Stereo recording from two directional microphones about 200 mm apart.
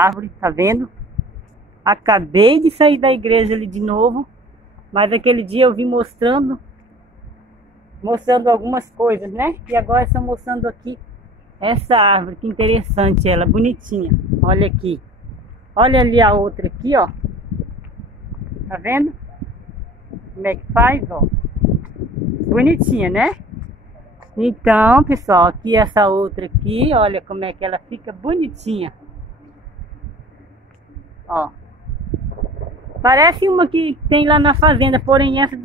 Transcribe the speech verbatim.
árvore, tá vendo? Acabei de sair da igreja ali de novo, mas aquele dia eu vim mostrando, mostrando algumas coisas, né? E agora estou mostrando aqui essa árvore, que interessante ela, bonitinha. Olha aqui, olha ali a outra aqui, ó. Tá vendo? Como é que faz, ó? Bonitinha, né? Então, pessoal, aqui essa outra aqui, olha como é que ela fica bonitinha. Ó. Parece uma que tem lá na fazenda, porém essa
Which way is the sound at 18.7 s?
15° right (ahead or behind).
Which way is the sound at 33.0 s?
20° right (ahead or behind).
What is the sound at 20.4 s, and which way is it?
Speech, 10° right (ahead or behind).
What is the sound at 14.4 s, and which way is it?
A woman's voice, 30° right (ahead or behind).